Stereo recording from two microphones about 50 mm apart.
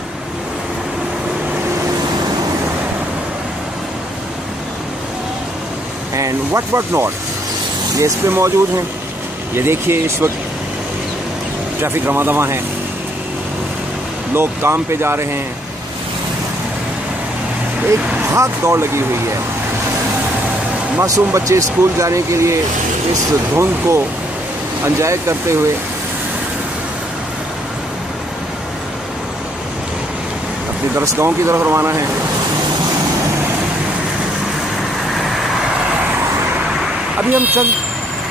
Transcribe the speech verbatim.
And what what not, ये इस पे मौजूद हैं। ये देखिए इस वक्त ट्रैफिक रवादवा है, लोग काम पे जा रहे हैं, एक भाग दौड़ लगी हुई है। मासूम बच्चे स्कूल जाने के लिए इस धुंध को एंजॉय करते हुए अपनी दरसगाहों की तरफ रवाना है। अभी हम चंद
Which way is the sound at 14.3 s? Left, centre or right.
Right.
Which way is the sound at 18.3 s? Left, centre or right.
Right.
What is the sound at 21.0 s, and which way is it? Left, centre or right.
Speech, right.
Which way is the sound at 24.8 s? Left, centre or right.
Right.